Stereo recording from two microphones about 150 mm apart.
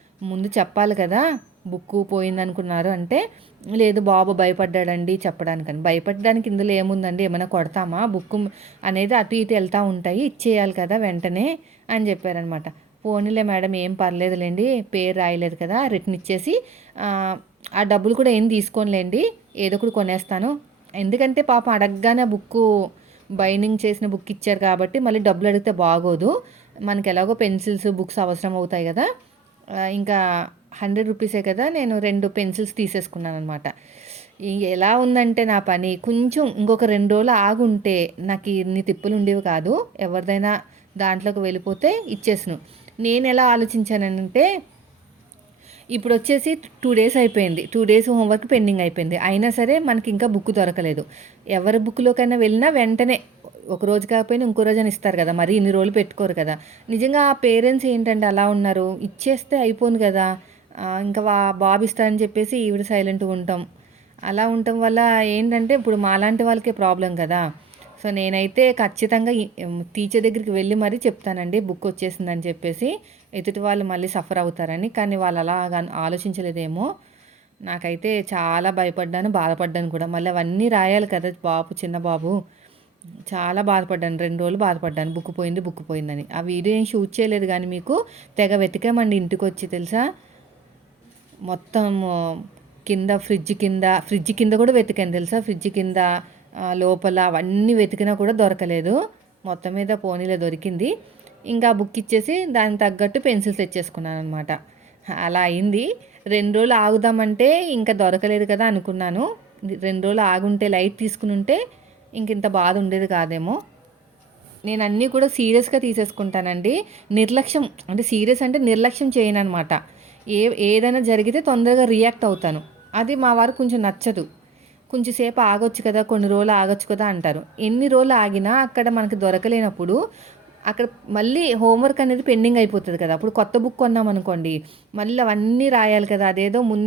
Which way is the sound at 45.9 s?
40° right (ahead or behind).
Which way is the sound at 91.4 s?
45° right (ahead or behind).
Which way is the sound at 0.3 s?
45° right (ahead or behind).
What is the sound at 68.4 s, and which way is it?
A woman's voice, 50° right (ahead or behind).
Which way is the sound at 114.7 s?
45° right (ahead or behind).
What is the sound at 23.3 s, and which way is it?
Speech, 45° right (ahead or behind).